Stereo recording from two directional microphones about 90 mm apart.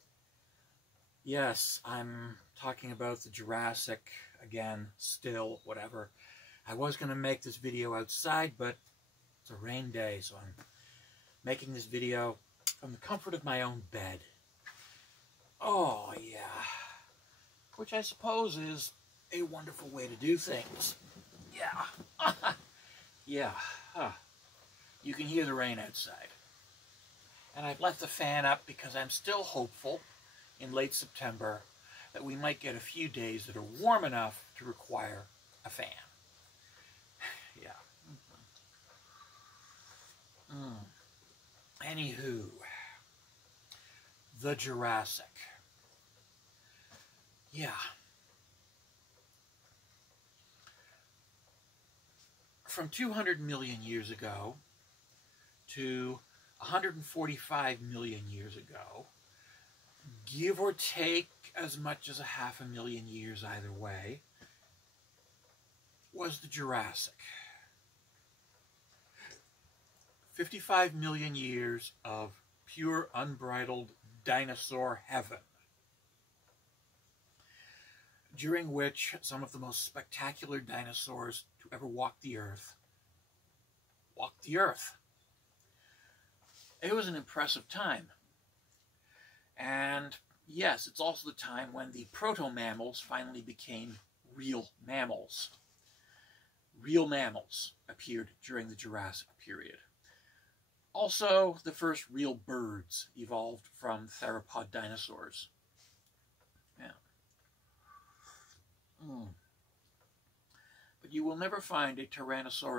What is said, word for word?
Yes, I'm talking about the Jurassic again, still, whatever. I was going to make this video outside, but it's a rain day, so I'm making this video from the comfort of my own bed. Oh, yeah. Which I suppose is a wonderful way to do things. Yeah. Yeah. Huh. You can hear the rain outside. And I've left the fan up because I'm still hopeful in late September that we might get a few days that are warm enough to require a fan. Yeah. Mm. Anywho, the Jurassic. Yeah. From two hundred million years ago to one hundred forty-five million years ago, give or take as much as a half a million years either way, was the Jurassic. fifty-five million years of pure, unbridled dinosaur heaven, during which some of the most spectacular dinosaurs to ever walk the earth walked the earth. It was an impressive time. And yes, it's also the time when the proto-mammals finally became real mammals. Real mammals appeared during the Jurassic period. Also, the first real birds evolved from theropod dinosaurs. Yeah. Mm. But you will never find a Tyrannosaurus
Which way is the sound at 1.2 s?
25° left (ahead or behind).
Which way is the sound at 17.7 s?
20° left (ahead or behind).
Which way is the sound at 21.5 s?
5° left (ahead or behind).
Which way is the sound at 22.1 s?
15° left (ahead or behind).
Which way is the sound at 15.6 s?
25° left (ahead or behind).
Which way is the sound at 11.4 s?
25° left (ahead or behind).